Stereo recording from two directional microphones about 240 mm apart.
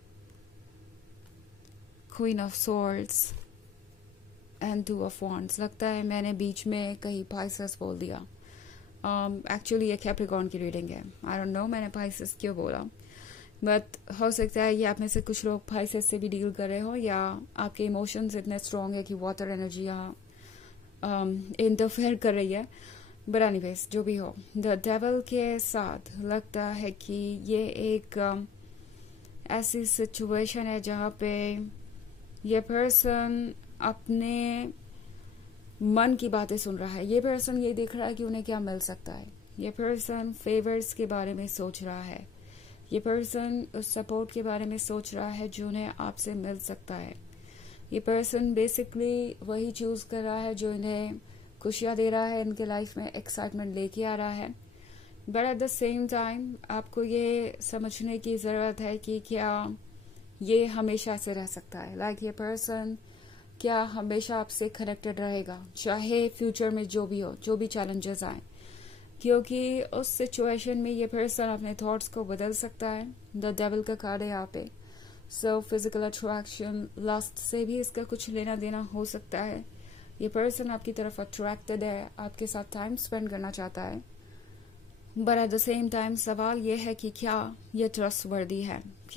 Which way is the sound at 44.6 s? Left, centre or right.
Left.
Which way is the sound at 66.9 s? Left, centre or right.
Centre.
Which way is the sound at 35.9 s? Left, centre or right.
Left.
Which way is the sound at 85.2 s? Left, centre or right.
Left.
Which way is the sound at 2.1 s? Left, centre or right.
Left.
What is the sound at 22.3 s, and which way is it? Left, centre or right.
A woman's voice, left.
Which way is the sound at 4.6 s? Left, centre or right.
Left.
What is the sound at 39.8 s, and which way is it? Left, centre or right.
A woman's voice, left.